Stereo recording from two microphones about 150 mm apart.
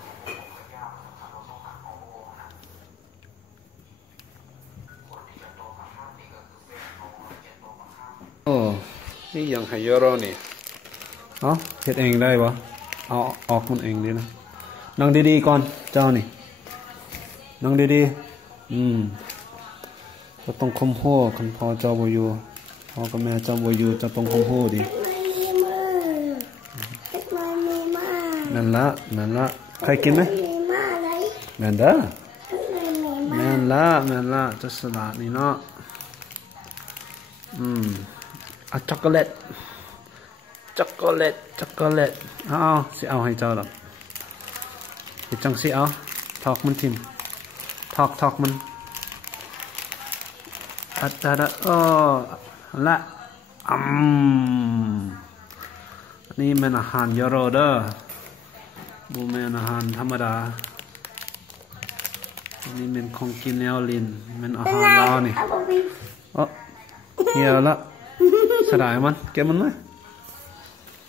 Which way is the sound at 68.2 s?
20° right (ahead or behind).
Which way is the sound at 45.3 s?
10° right (ahead or behind).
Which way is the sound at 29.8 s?
15° right (ahead or behind).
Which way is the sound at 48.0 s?
5° right (ahead or behind).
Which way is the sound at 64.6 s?
15° right (ahead or behind).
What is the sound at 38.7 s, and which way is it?
Speech, 10° right (ahead or behind).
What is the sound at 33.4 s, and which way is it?
Speech, centre (ahead or behind).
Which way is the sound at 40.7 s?
10° right (ahead or behind).